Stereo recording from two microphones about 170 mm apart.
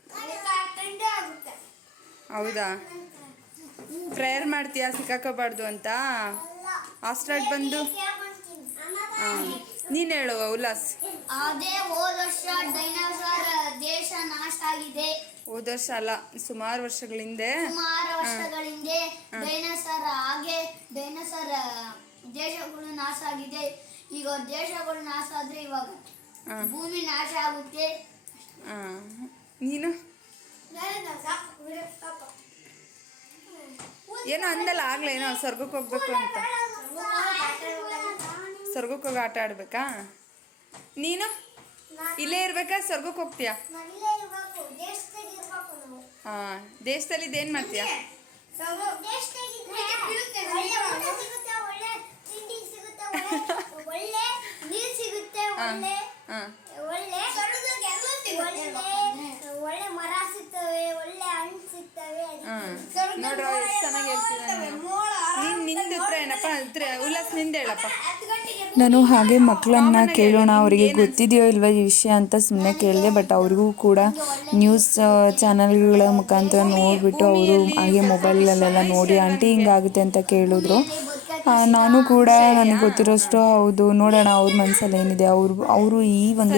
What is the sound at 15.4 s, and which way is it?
A woman's voice, 10° right (ahead or behind).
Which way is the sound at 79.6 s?
40° left (ahead or behind).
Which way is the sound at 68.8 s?
50° left (ahead or behind).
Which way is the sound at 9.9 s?
15° right (ahead or behind).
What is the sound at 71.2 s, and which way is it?
Speech, 40° left (ahead or behind).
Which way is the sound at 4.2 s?
15° right (ahead or behind).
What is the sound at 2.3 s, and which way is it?
A woman's voice, 15° right (ahead or behind).